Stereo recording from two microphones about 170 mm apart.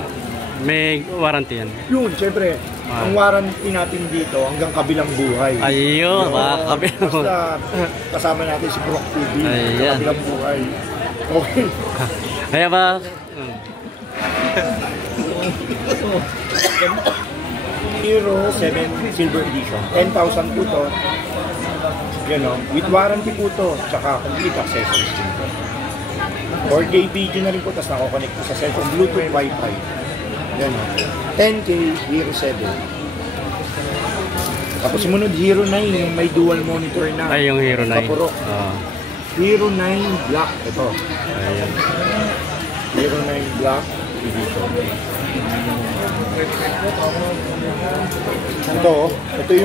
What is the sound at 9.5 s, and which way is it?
Speech, 15° right (ahead or behind).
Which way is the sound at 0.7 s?
10° right (ahead or behind).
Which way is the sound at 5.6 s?
20° right (ahead or behind).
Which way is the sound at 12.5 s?
20° right (ahead or behind).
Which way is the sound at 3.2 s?
5° right (ahead or behind).